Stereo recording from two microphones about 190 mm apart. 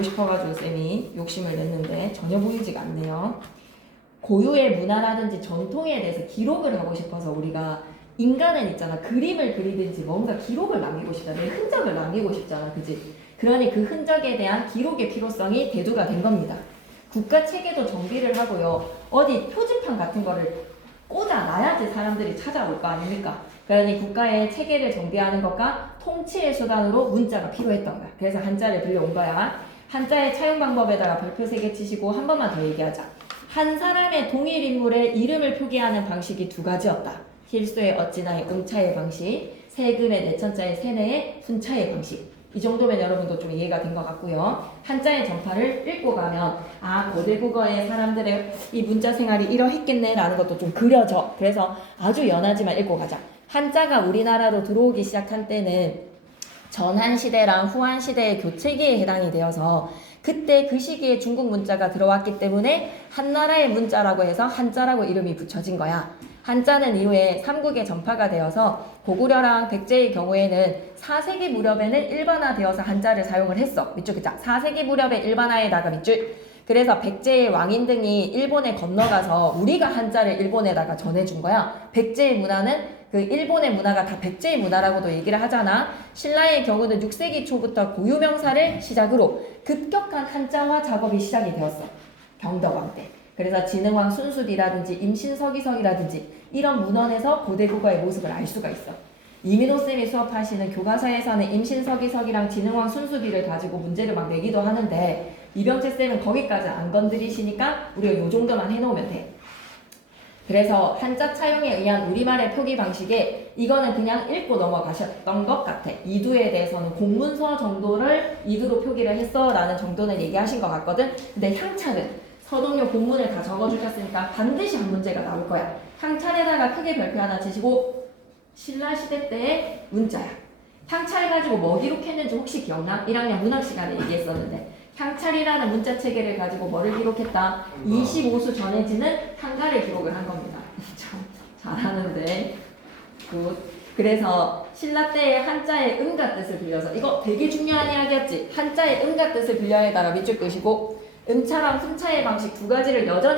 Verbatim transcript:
싶어가지고 쌤이 욕심을 냈는데 전혀 보이지가 않네요. 고유의 문화라든지 전통에 대해서 기록을 하고 싶어서 우리가 인간은 있잖아. 그림을 그리든지 뭔가 기록을 남기고 싶다. 내 흔적을 남기고 싶잖아. 그지? 그러니 그 흔적에 대한 기록의 필요성이 대두가 된 겁니다. 국가 체계도 정비를 하고요. 어디 표지판 같은 거를 꽂아놔야지 사람들이 찾아올 거 아닙니까? 그러니 국가의 체계를 정비하는 것과 통치의 수단으로 문자가 필요했던 거야. 그래서 한자를 빌려온 거야. 한자의 차용 방법에다가 별표 세 개 치시고 한 번만 더 얘기하자. 한 사람의 동일 인물의 이름을 표기하는 방식이 두 가지였다. hil수의 어찌나의 웅차의 방식, 세금의 내천자의 세네의 순차의 방식. 이 정도면 여러분도 좀 이해가 된 것 같고요. 한자의 전파를 읽고 가면 아 고대국어의 사람들의 이 문자 생활이 이러했겠네 라는 것도 좀 그려져. 그래서 아주 연하지만 읽고 가자. 한자가 우리나라로 들어오기 시작한 때는 전한시대랑 후한시대의 교체기에 해당이 되어서 그때 그 시기에 중국 문자가 들어왔기 때문에 한나라의 문자라고 해서 한자라고 이름이 붙여진 거야. 한자는 이후에 삼국에 전파가 되어서 고구려랑 백제의 경우에는 사 세기 무렵에는 일반화되어서 한자를 사용을 했어. 밑줄 긋자. 사 세기 무렵에 일반화에다가 밑줄. 그래서 백제의 왕인 등이 일본에 건너가서 우리가 한자를 일본에다가 전해준 거야. 백제의 문화는 그 일본의 문화가 다 백제의 문화라고도 얘기를 하잖아. 신라의 경우는 육 세기 초부터 고유명사를 시작으로 급격한 한자화 작업이 시작이 되었어. 경덕왕 때. 그래서 진흥왕 순수디라든지 임신서기석이라든지 이런 문헌에서 고대국어의 모습을 알 수가 있어. 이민호쌤이 수업하시는 교과서에서는 임신서기석이랑 진흥왕 순수디를 가지고 문제를 막 내기도 하는데 이병채쌤은 거기까지 안 건드리시니까 우리가 요 정도만 해놓으면 돼. 그래서 한자 차용에 의한 우리말의 표기 방식에 이거는 그냥 읽고 넘어가셨던 것 같아. 이두에 대해서는 공문서 정도를 이두로 표기를 했어 라는 정도는 얘기하신 것 같거든. 근데 향차는 서동요 공문을 다 적어주셨으니까 반드시 한 문제가 나올 거야. 향찰에다가 크게 별표 하나 치시고 신라시대 때의 문자야. 향찰 가지고 뭐 기록했는지 혹시 기억나? 일 학년 문학 시간에 얘기했었는데 향찰이라는 문자 체계를 가지고 뭐를 기록했다? 이십오 수 전해지는 한가를 기록을 한 겁니다. 참 잘하는데 굿. 그래서 신라 때의 한자의 음과 뜻을 빌려서 이거 되게 중요한 이야기였지. 한자의 음과 뜻을 빌려에다가 밑줄 끄시고 음차랑 순차의 방식 두 가지를 여전히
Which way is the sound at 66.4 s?
55° left (ahead or behind).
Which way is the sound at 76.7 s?
50° left (ahead or behind).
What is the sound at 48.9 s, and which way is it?
A woman's voice, 20° left (ahead or behind).